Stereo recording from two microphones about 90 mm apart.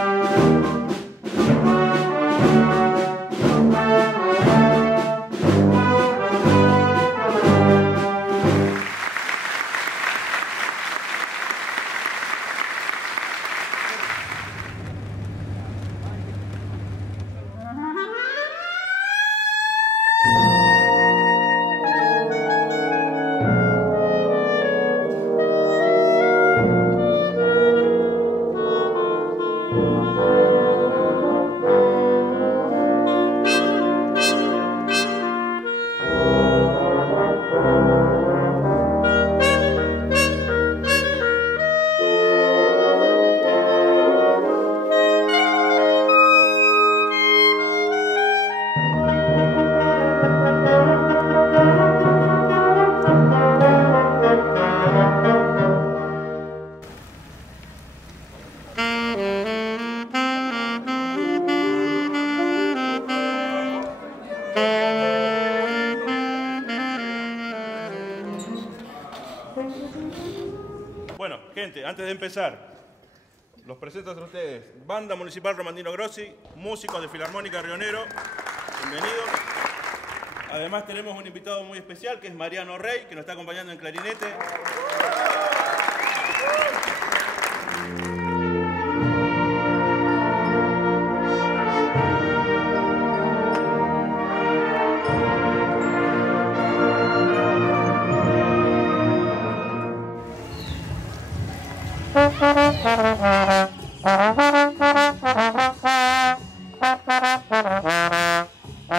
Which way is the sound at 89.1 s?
Centre (ahead or behind).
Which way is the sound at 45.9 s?
30° left (ahead or behind).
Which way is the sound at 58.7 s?
Centre (ahead or behind).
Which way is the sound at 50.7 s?
30° left (ahead or behind).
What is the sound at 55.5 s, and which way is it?
Music, 25° left (ahead or behind).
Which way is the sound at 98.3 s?
5° right (ahead or behind).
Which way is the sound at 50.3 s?
20° right (ahead or behind).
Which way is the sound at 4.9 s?
5° right (ahead or behind).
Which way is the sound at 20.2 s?
30° left (ahead or behind).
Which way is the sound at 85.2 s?
35° right (ahead or behind).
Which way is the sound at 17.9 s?
30° left (ahead or behind).